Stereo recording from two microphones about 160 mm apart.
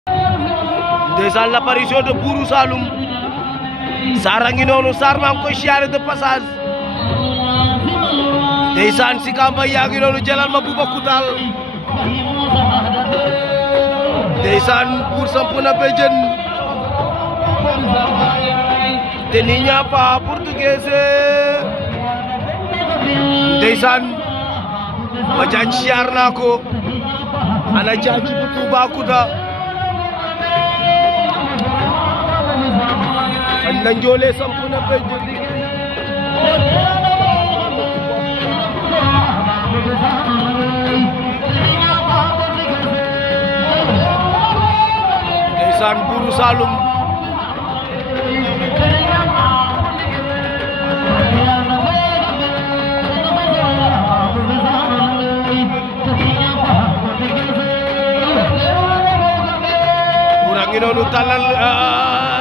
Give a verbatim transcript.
ndeysaan l'apparition de Bourou Saloum Sarr a ngi noonu Sarr maa ngi koy siyaare de passage ndeysaan si kamba yaa ngi noonu jëlal ma bu bokku daal ndeysaan Bour samp na béjjën te ni ñapa portugais ndeysaan ma jaañ siyaar naa ko ana jaaji bu Toubacouta fan na njoole samp na béjjën ndeysaan Bourou Saloum Bour a ngi noonu talal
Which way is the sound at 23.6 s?
5° left (ahead or behind).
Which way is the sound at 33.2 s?
20° left (ahead or behind).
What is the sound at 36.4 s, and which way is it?
Music, 20° left (ahead or behind).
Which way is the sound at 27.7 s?
15° right (ahead or behind).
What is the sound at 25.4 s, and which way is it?
A man's voice, centre (ahead or behind).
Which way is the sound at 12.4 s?
30° left (ahead or behind).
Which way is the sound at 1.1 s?
Centre (ahead or behind).